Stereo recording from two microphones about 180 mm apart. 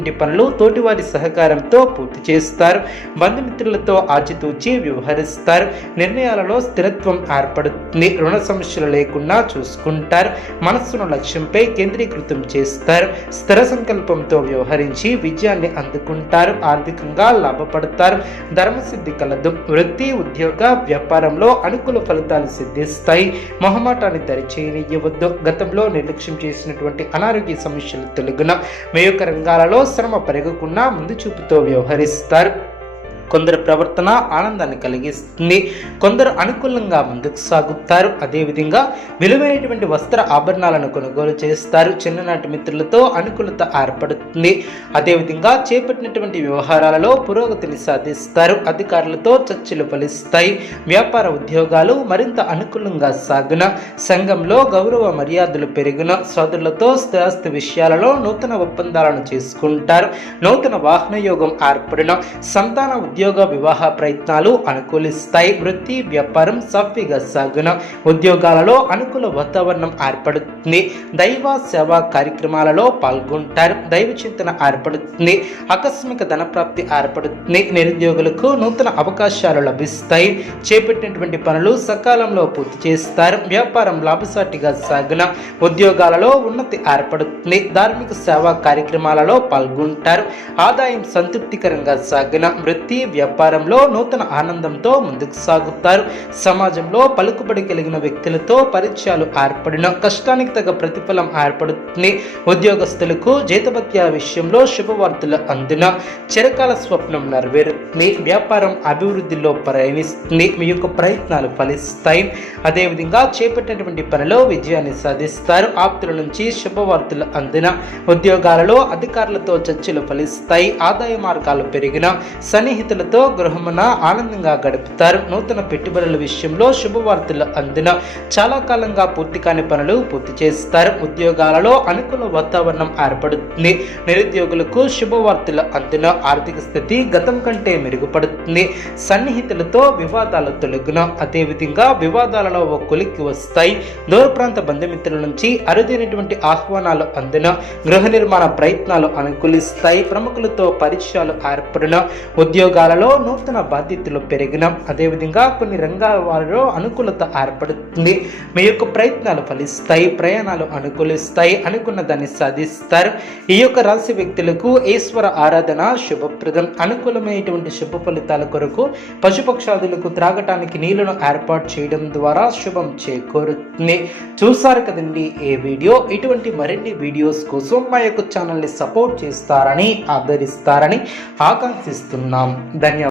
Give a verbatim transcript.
ఇంటి పనులు తోటివారి సహకారంతో పూర్తి చేస్తారు. బంధుమిత్రులతో ఆచితూచి వ్యవహరిస్తారు. నిర్ణయాలలో స్థిరత్వం ఏర్పడుతుంది. రుణ సమస్యలు లేకుండా చూసుకుంటారు. మనస్సును లక్ష్యంపై కేంద్రీకృతం చేస్తారు. స్థిర సంకల్పంతో వ్యవహరించి విజయాన్ని అందుకుంటారు. ఆర్థికంగా లాభపడతారు. ధర్మసిద్ధి కలదు. వృత్తి, ఉద్యోగ, వ్యాపారంలో అనుకూల ఫలితాలు సిద్ధిస్తాయి. మొహమాటాన్ని దరిచేయనివ్వద్దు. గతంలో నిర్లక్ష్యం చేసినటువంటి అనారోగ్య సమస్యలు తొలగున. మీ యొక్క రంగాలలో శ్రమ పెరగకుండా ముందు చూపుతో వ్యవహరిస్తారు. కొందరు ప్రవర్తన ఆనందాన్ని కలిగిస్తుంది. కొందరు అనుకూలంగా ముందుకు సాగుతారు. అదేవిధంగా విలువైనటువంటి వస్త్ర ఆభరణాలను కొనుగోలు చేస్తారు. చిన్ననాటి మిత్రులతో అనుకూలత ఏర్పడుతుంది. అదేవిధంగా చేపట్టినటువంటి వ్యవహారాలలో పురోగతిని సాధిస్తారు. అధికారులతో చర్చలు ఫలిస్తాయి. వ్యాపార ఉద్యోగాలు మరింత అనుకూలంగా సాగున. సంఘంలో గౌరవ మర్యాదలు పెరుగున. సోదరులతో స్థిరాస్తి విషయాలలో నూతన ఒప్పందాలను చేసుకుంటారు. నూతన వాహన యోగం ఏర్పడిన. సంతాన ఉద్యోగ వివాహ ప్రయత్నాలు అనుకూలిస్తాయి. వృత్తి, వ్యాపారం సాఫీగా సాగున. ఉద్యోగాలలో అనుకూల వాతావరణం ఏర్పడుతుంది. దైవ సేవా కార్యక్రమాలలో పాల్గొంటారు. దైవ చింతన ఏర్పడుతుంది. ఆకస్మిక ధనప్రాప్తి ఏర్పడుతుంది. నిరుద్యోగులకు నూతన అవకాశాలు లభిస్తాయి. చేపట్టినటువంటి పనులు సకాలంలో పూర్తి చేస్తారు. వ్యాపారం లాభసాటిగా సాగున. ఉద్యోగాలలో ఉన్నతి ఏర్పడుతుంది. ధార్మిక సేవా కార్యక్రమాలలో పాల్గొంటారు. ఆదాయం సంతృప్తికరంగా సాగున. వృత్తి, వ్యాపారంలో నూతన ఆనందంతో ముందుకు సాగుతారు. సమాజంలో పలుకుబడి కలిగిన వ్యక్తులతో పరిచయాలు ఏర్పడిన. కష్టానికి తగ్గ ప్రతిఫలం ఏర్పడుతుంది. ఉద్యోగస్తులకు జీతభత్యాల విషయంలో శుభవార్తలు అందున. చిరకాల స్వప్నం నెరవేరుతుంది. వ్యాపారం అభివృద్ధిలో ప్రయాణిస్తుంది. మీ యొక్క ప్రయత్నాలు ఫలిస్తాయి. అదేవిధంగా చేపట్టినటువంటి పనిలో విజయాన్ని సాధిస్తారు. ఆప్తుల నుంచి శుభవార్తలు అందిన. ఉద్యోగాలలో అధికారులతో చర్చలు ఫలిస్తాయి. ఆదాయ మార్గాలు పెరిగిన. సన్నిహితులతో గృహమున ఆనందంగా గడుపుతారు. నూతన పెట్టుబడుల విషయంలో శుభవార్తలు అందిన. చాలా కాలంగా పూర్తి కాని పనులు పూర్తి చేస్తారు. ఉద్యోగాలలో అనుకూల వాతావరణం ఏర్పడుతుంది. నిరుద్యోగులకు శుభవార్తలు అందిన. ఆర్థిక స్థితి గతం కంటే మెరుగుపడుతుంది. సన్నిహితులతో వివాదాలు తొలగున. అదేవిధంగా వివాదాలలో ఒక కొలిక్కి వస్తాయి. దూర ప్రాంత బంధుమిత్రుల నుంచి అరుదైనటువంటి ఆహ్వానాలు అందిన. గృహ నిర్మాణ ప్రయత్నాలు అనుకూలిస్తాయి. ప్రముఖులతో పరిచయాలు ఏర్పడిన. ఉద్యోగాలలో నూతన బాధ్యతలు పెరిగిన. అదేవిధంగా కొన్ని రంగాల వారిలో అనుకూలత ఏర్పడుతుంది. మీ యొక్క ప్రయత్నాలు ఫలిస్తాయి. ప్రయాణాలు అనుకూలిస్తాయి. అనుకున్న దాన్ని సాధిస్తారు. ఈ యొక్క రాశి వ్యక్తులకు ఈశ్వర ఆరాధన శుభప్రదం. అనుకూలమైనటువంటి శుభ ఫలితాల కొరకు పశుపక్షాదులకు త్రాగటానికి నీళ్లను ఏర్పాటు చేయడం ద్వారా శుభం చేకూరుతుంది. చూసారు కదండి ఈ వీడియో. ఇటువంటి మరిన్ని వీడియోస్ కోసం మా యొక్క ఛానల్ని సపోర్ట్ చేస్తారని, ఆదరిస్తారని ఆకాంక్షిస్తున్నాం. ధన్యవాదాలు.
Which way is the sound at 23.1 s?
5° left (ahead or behind).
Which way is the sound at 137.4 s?
15° left (ahead or behind).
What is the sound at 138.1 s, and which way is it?
Speech, centre (ahead or behind).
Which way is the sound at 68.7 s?
5° left (ahead or behind).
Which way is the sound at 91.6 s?
Centre (ahead or behind).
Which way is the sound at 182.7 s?
10° left (ahead or behind).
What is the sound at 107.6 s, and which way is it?
Speech, 15° left (ahead or behind).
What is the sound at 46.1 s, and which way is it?
A man's voice, centre (ahead or behind).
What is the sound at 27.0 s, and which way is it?
Speech, 5° left (ahead or behind).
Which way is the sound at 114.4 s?
5° left (ahead or behind).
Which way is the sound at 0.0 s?
Centre (ahead or behind).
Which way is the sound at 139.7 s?
10° left (ahead or behind).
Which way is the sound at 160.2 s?
Centre (ahead or behind).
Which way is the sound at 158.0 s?
15° left (ahead or behind).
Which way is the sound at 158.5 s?
5° left (ahead or behind).